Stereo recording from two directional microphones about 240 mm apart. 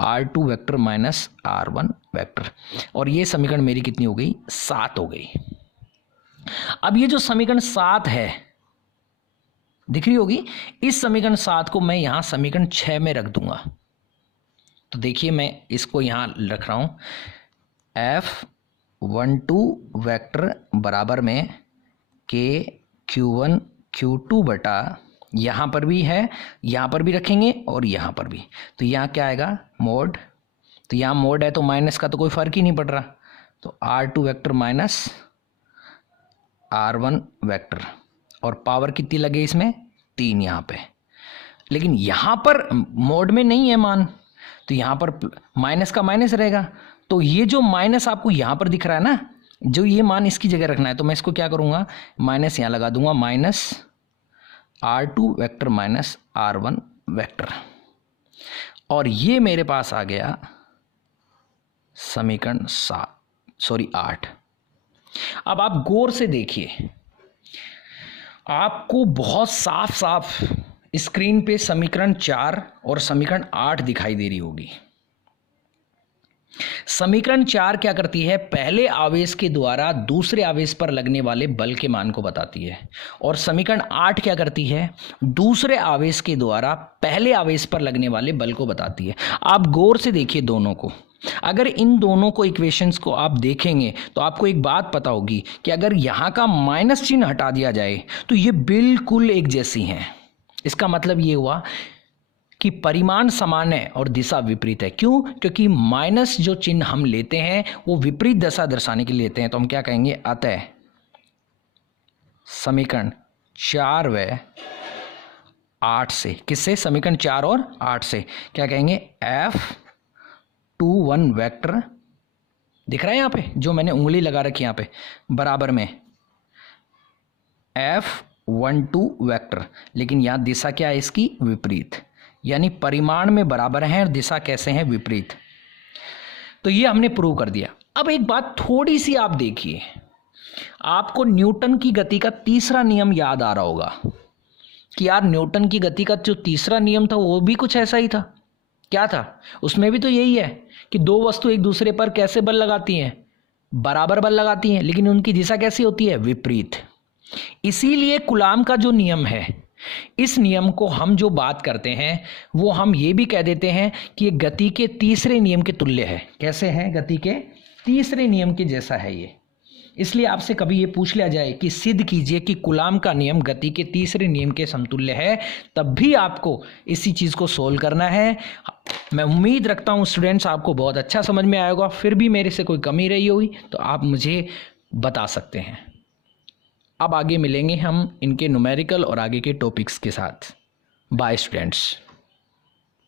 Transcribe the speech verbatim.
Are to vector minus are one vector, और ये समीकरण मेरी कितनी हो गई, सात हो गई। अब ये जो समीकरण सात है दिख रही होगी, इस समीकरण सात को मैं यहां समीकरण छह में रख दूंगा। तो देखिए मैं इसको यहां रख रहा हूं, एफ वन टू वेक्टर बराबर में के क्यू वन क्यू टू बटा, यहाँ पर भी है, यहाँ पर भी रखेंगे और यहाँ पर भी, तो यहाँ क्या आएगा मोड, तो यहाँ मोड है तो माइनस का तो कोई फर्क ही नहीं पड़ रहा, तो are to vector minus are one vector, और पावर कितनी लगे इसमें, तीन यहाँ पे, लेकिन यहाँ पर मोड में नहीं है मान, तो यहाँ पर माइनस का माइनस रहेगा, तो ये जो माइनस आपको यहाँ पर दिख रहा है ना, जो ये मान इसकी जगह रखना है, तो मैं इसको क्या करूँगा, माइनस यहाँ लगा दूंगा, minus are to vector minus are one vector, और ये मेरे पास आ गया समीकरण सात सॉरी आठ। अब आप गौर से देखिए, आपको बहुत साफ साफ स्क्रीन पे समीकरण चार और समीकरण आठ दिखाई दे रही होगी। समीकरण चार क्या करती है, पहले आवेश के द्वारा दूसरे आवेश पर लगने वाले बल के मान को बताती है, और समीकरण आठ क्या करती है, दूसरे आवेश के द्वारा पहले आवेश पर लगने वाले बल को बताती है। आप गौर से देखिए दोनों को, अगर इन दोनों को इक्वेशंस को आप देखेंगे तो आपको एक बात पता होगी कि अगर यहाँ का माइनस चिन्ह हटा दिया जाए तो ये बिल्कुल एक जैसी हैं। इसका मतलब ये हुआ कि परिमाण समान है और दिशा विपरीत है। क्यों? क्योंकि माइनस जो चिन्ह हम लेते हैं वो विपरीत दिशा दर्शाने के लिए लेते हैं, तो हम क्या कहेंगे, अतः समीकरण चार व आठ से, किससे, समीकरण चार और आठ से क्या कहेंगे, एफ टू वन वेक्टर, दिख रहा है यहां पे जो मैंने उंगली लगा रखी यहां पे, बराबर में एफ वन टू वेक्टर, लेकिन यहां दिशा क्या है इसकी, विपरीत, यानी परिमाण में बराबर हैं और दिशा कैसे हैं, विपरीत। तो ये हमने प्रूव कर दिया। अब एक बात थोड़ी सी आप देखिए, आपको न्यूटन की गति का तीसरा नियम याद आ रहा होगा कि यार न्यूटन की गति का जो तीसरा नियम था वो भी कुछ ऐसा ही था। क्या था? उसमें भी तो यही है कि दो वस्तु एक दूसरे पर कैसे बल लगाती हैं, बराबर बल लगाती हैं, लेकिन उनकी दिशा कैसी होती है, विपरीत। इसीलिए कूलाम का जो नियम है, इस नियम को हम जो बात करते हैं वो हम ये भी कह देते हैं कि ये गति के तीसरे नियम के तुल्य है। कैसे है? गति के तीसरे नियम के जैसा है ये। इसलिए आपसे कभी ये पूछ लिया जाए कि सिद्ध कीजिए कि कूलाम का नियम गति के तीसरे नियम के समतुल्य है, तब भी आपको इसी चीज़ को सोल्व करना है। मैं उम्मीद रखता हूँ स्टूडेंट्स आपको बहुत अच्छा समझ में आया होगा। फिर भी मेरे से कोई कमी रही होगी तो आप मुझे बता सकते हैं। अब आगे मिलेंगे हम इनके न्यूमेरिकल और आगे के टॉपिक्स के साथ। Bye students.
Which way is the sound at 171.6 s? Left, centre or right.
Left.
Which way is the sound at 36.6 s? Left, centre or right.
Left.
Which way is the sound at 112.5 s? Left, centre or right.
Left.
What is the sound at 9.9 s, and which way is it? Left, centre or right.
Speech, left.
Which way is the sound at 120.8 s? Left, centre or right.
Left.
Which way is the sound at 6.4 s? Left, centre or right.
Left.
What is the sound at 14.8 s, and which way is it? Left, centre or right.
Speech, left.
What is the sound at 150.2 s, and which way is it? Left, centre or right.
Speech, left.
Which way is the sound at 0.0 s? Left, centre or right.
Left.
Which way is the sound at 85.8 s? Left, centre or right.
Left.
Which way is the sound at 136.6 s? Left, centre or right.
Left.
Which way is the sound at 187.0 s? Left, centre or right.
Left.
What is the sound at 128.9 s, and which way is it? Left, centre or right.
Speech, left.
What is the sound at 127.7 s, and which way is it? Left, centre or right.
Speech, left.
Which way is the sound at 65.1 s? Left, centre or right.
Left.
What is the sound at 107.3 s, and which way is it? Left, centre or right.
Speech, left.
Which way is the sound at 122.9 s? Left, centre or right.
Left.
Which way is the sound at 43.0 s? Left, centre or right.
Left.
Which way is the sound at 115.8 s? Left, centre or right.
Left.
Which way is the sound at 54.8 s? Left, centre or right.
Left.